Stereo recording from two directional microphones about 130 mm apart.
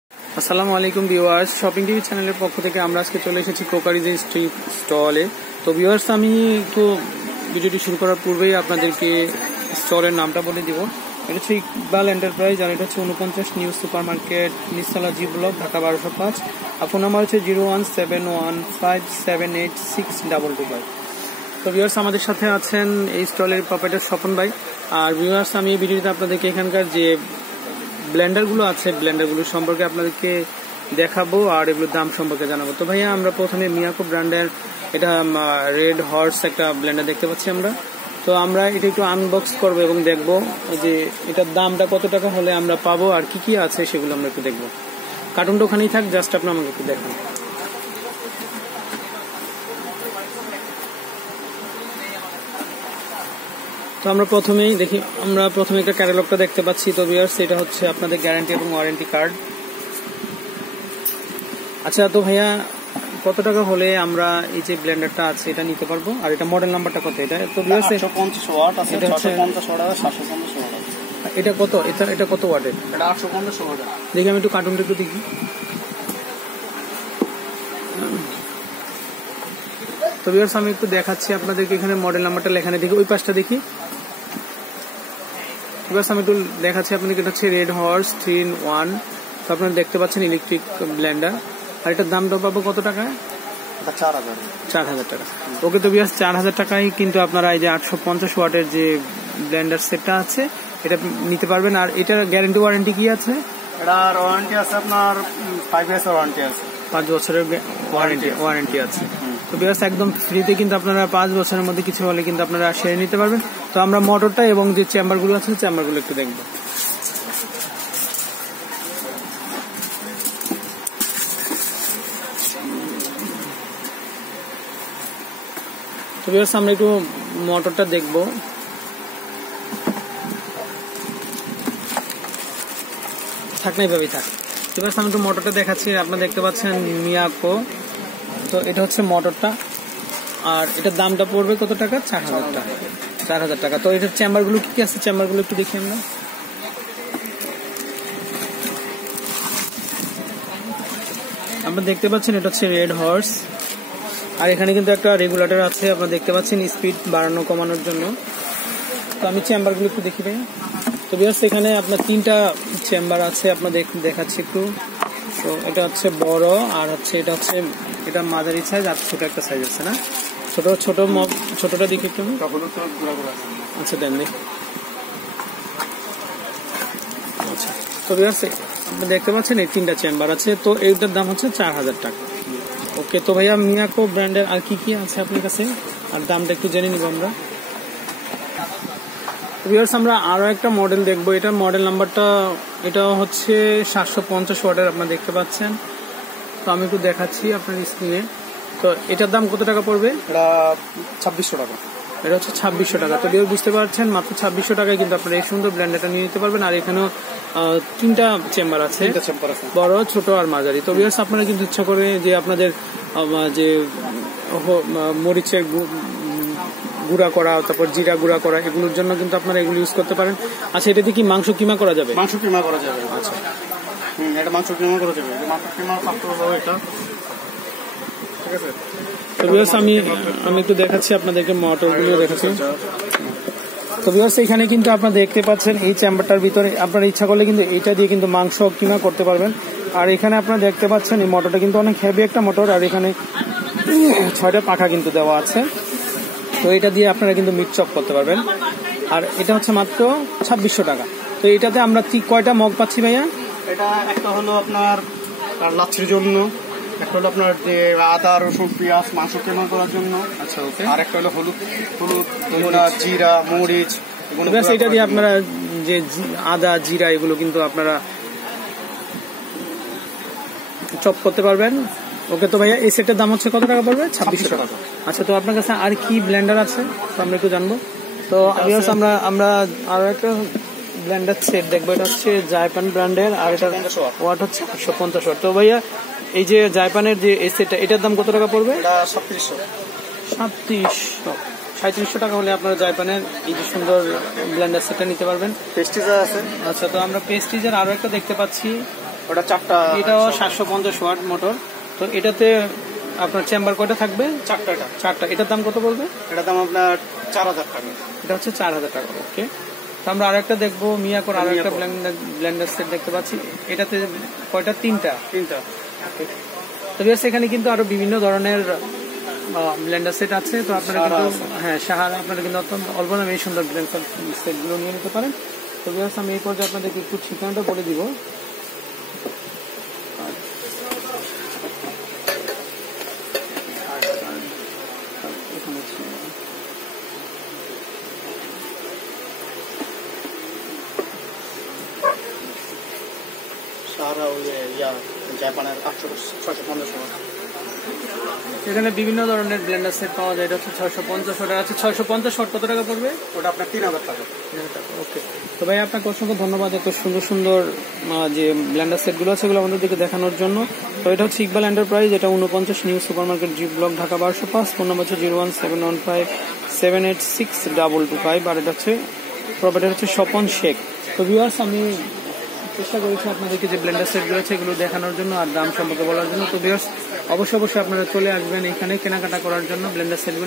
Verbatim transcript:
আসসালামু আলাইকুম viewers, shopping TV চ্যানেলের পক্ষ থেকে আমরা আজকে চলে এসেছি ক্রোকারিজের স্ট্রিট স্টলে। তো ভিউয়ার্স, আমি তো ভিডিওটি শুরু করার পূর্বেই আপনাদেরকে স্টলের নামটা বলে দিব। এটা হচ্ছে ইকবাল এন্টারপ্রাইজ, আর এটা হচ্ছে উনপঞ্চাশ নিউ সুপার মার্কেট, নিচতলা জি ব্লক, ঢাকা বারোশো পাঁচ। আর ফোন নাম্বার হচ্ছে zero one seven one five seven eight six double two five. তো ভিউয়ার্স, আমাদের সাথে আছেন এই স্টলের প্রোপাইটার স্বপন ভাই। আর ভিউয়ার্স, আমি এই ভিডিওতে আপনাদেরকে এখানকার যে ব্লেন্ডারগুলো আছে ব্লেন্ডারগুলো সম্পর্কে আপনাদেরকে দেখাবো আর এগুলোর দাম সম্পর্কে জানাবো। তো ভাইয়া, আমরা প্রথমে মিয়াকো ব্র্যান্ডের এটা রেড হর্স একটা ব্লেন্ডার দেখতে পাচ্ছি আমরা। তো আমরা এটা একটু আনবক্স করবো এবং দেখবো যে এটার দামটা কত টাকা হলে আমরা পাবো আর কি কি আছে সেগুলো আমরা একটু দেখবো। কার্টুনটা ওখানেই থাক, জাস্ট আপনি আমাকে একটু দেখান। তো আমরা প্রথমেই দেখি, আমরা প্রথমে একটা ক্যাটালগটা দেখতে পাচ্ছি। তো ভিউয়ার্স, এটা হচ্ছে আপনাদের গ্যারান্টি এবং ওয়ারেন্টি কার্ড। আচ্ছা, তো ভাইয়া কত টাকা হলে আমরা এই যে ব্লেন্ডারটা আছে এটা নিতে পারবো, আর এটা মডেল নাম্বারটা কত? এটা তো ভিউয়ার্স পঞ্চাশ ওয়াট আছে, এটা হচ্ছে পঞ্চাশ ওয়াট আর সাতশো পঞ্চাশ ওয়াট। এটা কত? এটা এটা কত ওয়াটের? এটা আটশো পঞ্চাশ ওয়াট। দেখি আমি একটু কার্টুনটা একটু দেখি। তো ভিউয়ার্স, আমি একটু দেখাচ্ছি আপনাদেরকে, এখানে মডেল নাম্বারটা লেখানে দেখি, ওই পাশটা দেখি। ভিউয়ার্স, আমি একটু দেখাচ্ছি আপনাদেরকে, এটা হচ্ছে red horse three in one. তো আপনারা দেখতে পাচ্ছেন ইলেকট্রিক ব্লেন্ডার। আর এটার দামটা পাবো কত টাকা? চার হাজার চার হাজার টাকা। ওকে, তো ভিউয়ার্স, চার হাজার টাকায় কিন্তু আপনারা এই যে আটশো পঞ্চাশ ওয়াটের যে ব্লেন্ডার সেটটা আছে এটা নিতে পারবেন। আর এটার গ্যারান্টি ওয়ারেন্টি কি আছে? এটার ওয়ারেন্টি আছে আপনার ফাইভ ইয়ার্স ওয়ারেন্টি আছে, পাঁচ বছরের ওয়ারেন্টি ওয়ারেন্টি আছে। তো ভিউয়ার্স, একদম ফ্রিতে কিন্তু আপনারা পাঁচ বছরের মধ্যে কিছু হলে কিন্তু আপনারা সেরে নিতে পারবেন। তো আমরা মোটরটা এবং যে চেম্বারগুলো আছে চেম্বারগুলো একটু দেখবো। তো ভিউয়ার্স, আমরা একটু মোটরটা দেখবো। থাক না, এইভাবেই থাক। তো ভিউয়ার্স, আমি একটু মোটরটা দেখাচ্ছি। আপনারা দেখতে পাচ্ছেন মিয়াকো। তো এটা হচ্ছে মোটরটা, আর এটার দামটা পড়বে কত টাকা? চার হাজার টাকা চার হাজার টাকা। তো এটার চেম্বারগুলো কি কি আছে চেম্বারগুলো একটু দেখি আমরা। আপনারা দেখতে পাচ্ছেন এটা হচ্ছে রেড হর্স, আর এখানে কিন্তু একটা রেগুলেটর আছে, আপনারা দেখতে পাচ্ছেন স্পিড বাড়ানো কমানোর জন্য। তো আমি চেম্বারগুলো একটু দেখি ভাই। তো ভিউয়ার্স, এখানে আপনার তিনটা চেম্বার আছে, আপনার দেখাচ্ছি একটু। তো এটা হচ্ছে বড়, আর হচ্ছে এটা হচ্ছে এটা মাঝারি সাইজ, আর ছোট একটা সাইজ আছে না? ছোট ছোট ছোটটা দেখি একটু। আচ্ছা, দেন দেখি। আচ্ছা, তো ভিউয়ার্স, আপনি দেখতে পাচ্ছেন এই তিনটা চেম্বার আছে। তো এইটার দাম হচ্ছে চার হাজার টাকা। ওকে, তো ভাইয়া মিয়াকো ব্র্যান্ডের আর কি কি আছে আপনার কাছে, আর দামটা একটু জেনে নিব আমরা। ভিউয়ার্স, আমরা আরো একটা মডেল দেখবো। এটার মডেল নাম্বারটা এটা হচ্ছে সাতশো পঞ্চাশ ওয়াটের, আপনারা দেখতে পাচ্ছেন। তো আমি একটু দেখাচ্ছি আপনার স্ক্রিনে। তো এটার দাম কত টাকা পড়বে? এটা ছাব্বিশশো টাকা। এটা হচ্ছে ছাব্বিশশো টাকা। তো ভিউয়ার বুঝতে পারছেন মাত্র ছাব্বিশশো টাকায় কিন্তু আপনারা এই সুন্দর ব্লেন্ডারটা নিয়ে নিতে পারবেন। আর এখানেও তিনটা চেম্বার আছে, বড়, ছোট আর মাঝারি। তো ভিউয়ার্স আপনারা কিন্তু ইচ্ছা করে যে আপনাদের যে মরিচের গুঁড়া করা, তারপর জিরা গুঁড়া করা, এগুলোর জন্য কিন্তু আপনারা এগুলো ইউজ করতে পারেন। আচ্ছা, এটাতে কি মাংস কিমা করা যাবে? মাংস কিমা করা যাবে। আচ্ছা, হুম, এটা মাংস কিমা করা যাবে। মাংস কিমা পাত্র হলো এটা, ঠিক আছে। তো ভিউয়ার্স আমি আমি একটু দেখাচ্ছি আপনাদেরকে, মোটরগুলো দেখাচ্ছি। তো ভিউয়ার্স এখানে কিন্তু আপনারা দেখতে পাচ্ছেন এই চেম্বারটার ভিতরে আপনারা ইচ্ছা করলে কিন্তু এইটা দিয়ে কিন্তু মাংস কিমা করতে পারবেন। আর এখানে আপনারা দেখতে পাচ্ছেন এই মোটরটা কিন্তু অনেক হেভি একটা মোটর, আর এখানে ছয়টা পাখা কিন্তু দেওয়া আছে। তো এটা দিয়ে আপনারা কিন্তু মিট চপ করতে পারবেন। আর এটা হচ্ছে মাত্র ছাব্বিশশো টাকা। তো এটাতে আমরা ঠিক কয়টা মগ পাচ্ছি ভাইয়া? এটা একটা হলো আপনার লাচ্ছির জন্য, একটা হলো আপনার যে আদা রসুন পেঁয়াজ মাংস কিমা করার জন্য। আচ্ছা, ওকে। আর একটা হলো হলুদ হলুদ জিরা মরিচ। এটা দিয়ে আপনারা যে আদা জিরা এগুলো কিন্তু আপনারা চপ করতে পারবেন। ওকে। তো ভাইয়া এই সেটের দাম হচ্ছে কত টাকা পড়বে? ছাব্বিশশো টাকা। আচ্ছা, তো আপনার কাছে আর কি ব্লেন্ডার আছে তো আমরা একটু জানবো। তো আমরা আমরা আরো একটা ব্লেন্ডার সেট দেখবো। এটা হচ্ছে জাইপান ব্র্যান্ডের, আর এটা ওয়াট হচ্ছে একশো পঞ্চাশ ওয়াট। তো ভাইয়া এই যে জাইপানের যে এই সেটটা, এটার দাম কত টাকা পড়বে? সাতত্রিশশো সাতত্রিশশো সাঁত্রিশশো টাকা হলে আপনারা জাইপানের এই যে সুন্দর ব্লেন্ডার সেটটা নিতে পারবেন। পেস্টিজার আছে। আচ্ছা, তো আমরা পেস্টিজার আরো একটা দেখতে পাচ্ছি, ওটা চারটা, এটাও সাতশো পঞ্চাশ ওয়াট মোটর। তো এটাতে আপনার চেম্বার কয়টা থাকবে? চারটা। চারটা। এটার দাম কত বলবে? এটার দাম আপনার চার হাজার টাকা। এটা হচ্ছে চার হাজার টাকা। ওকে। তো আমরা আরো একটা দেখবো, মিয়াকোর আরো একটা ব্লেন্ডার সেট দেখতে পাচ্ছি। এটাতে কয়টা? তিনটা। তিনটা। তো এখানে কিন্তু আরো বিভিন্ন ধরনের ব্লেন্ডার সেট আছে। তো আপনারা কিন্তু হ্যাঁ সাহারা আপনারা কিন্তু অত্যন্ত অল্প দামে এই সুন্দর ব্লেন্ডার সেট গুলো নিয়ে নিতে পারেন। তো ভিউয়ার্স আমি এই পর্যায়ে আপনাদেরকে একটু ঠিকানাটা বলে দিব। এখানে বিভিন্ন ধরনের ব্লেন্ডার সেট পাওয়া যায়। এটা হচ্ছে ছয়শো পঞ্চাশ ওয়াট আছে। ছয়শো পঞ্চাশ ওয়াট কত টাকা পড়বে? ওটা আপনার তিন হাজার টাকা। ওকে। তো ভাই আপনাকে অসংখ্য ধন্যবাদ এত সুন্দর সুন্দর যে ব্লেন্ডার সেট গুলো আছে সেগুলো আমাদের দিকে দেখানোর জন্য। তো এটা হচ্ছে ইকবাল এন্টারপ্রাইজ, এটা উনপঞ্চাশ নিউ সুপার মার্কেট, জি ব্লক, ঢাকা বারোশো পাঁচ। ফোন নম্বর হচ্ছে zero one seven one five seven eight six double two five. আর এটা হচ্ছে প্রপার্টি হচ্ছে স্বপন শেখ। তো ভিউয়ার্স আমি চেষ্টা করেছি আপনাদেরকে যে ব্লেন্ডার সেট গুলো আছে এগুলো দেখানোর জন্য আর দাম সম্পর্কে বলার জন্য। তো ভিউয়ার্স অবশ্যই অবশ্যই আপনারা চলে আসবেন এখানে কেনাকাটা করার জন্য ব্লেন্ডার সেট গুলো।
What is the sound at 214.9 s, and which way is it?
Speech, 35° right (ahead or behind).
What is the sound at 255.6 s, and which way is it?
Speech, 90° right.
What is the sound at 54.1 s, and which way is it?
Speech, 30° right (ahead or behind).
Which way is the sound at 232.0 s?
35° right (ahead or behind).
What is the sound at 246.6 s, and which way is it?
Speech, 25° right (ahead or behind).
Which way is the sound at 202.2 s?
35° right (ahead or behind).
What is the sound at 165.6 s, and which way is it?
Speech, 25° right (ahead or behind).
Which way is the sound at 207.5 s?
45° right (ahead or behind).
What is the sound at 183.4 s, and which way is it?
Speech, 25° right (ahead or behind).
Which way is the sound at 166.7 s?
35° right (ahead or behind).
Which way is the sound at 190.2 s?
25° right (ahead or behind).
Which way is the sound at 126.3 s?
45° right (ahead or behind).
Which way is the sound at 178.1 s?
30° right (ahead or behind).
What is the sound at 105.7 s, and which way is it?
Speech, 30° right (ahead or behind).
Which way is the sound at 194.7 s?
25° right (ahead or behind).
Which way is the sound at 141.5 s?
25° right (ahead or behind).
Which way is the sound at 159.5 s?
30° right (ahead or behind).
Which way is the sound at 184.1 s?
45° right (ahead or behind).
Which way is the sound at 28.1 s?
30° right (ahead or behind).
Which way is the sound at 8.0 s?
25° right (ahead or behind).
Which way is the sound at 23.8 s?
25° right (ahead or behind).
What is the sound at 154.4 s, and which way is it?
Speech, 25° right (ahead or behind).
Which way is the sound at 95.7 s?
20° right (ahead or behind).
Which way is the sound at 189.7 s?
25° right (ahead or behind).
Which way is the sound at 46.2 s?
40° right (ahead or behind).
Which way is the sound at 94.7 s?
25° right (ahead or behind).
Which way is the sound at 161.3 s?
45° right (ahead or behind).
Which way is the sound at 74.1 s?
35° right (ahead or behind).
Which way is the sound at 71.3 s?
25° right (ahead or behind).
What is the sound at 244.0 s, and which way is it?
Speech, 30° right (ahead or behind).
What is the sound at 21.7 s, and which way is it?
Speech, 35° right (ahead or behind).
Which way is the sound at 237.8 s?
25° right (ahead or behind).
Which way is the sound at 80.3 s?
20° right (ahead or behind).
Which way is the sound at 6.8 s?
55° right (ahead or behind).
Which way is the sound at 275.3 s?
5° right (ahead or behind).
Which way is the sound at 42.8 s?
30° right (ahead or behind).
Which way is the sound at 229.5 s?
65° right (ahead or behind).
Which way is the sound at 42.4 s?
50° right (ahead or behind).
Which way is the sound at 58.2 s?
20° right (ahead or behind).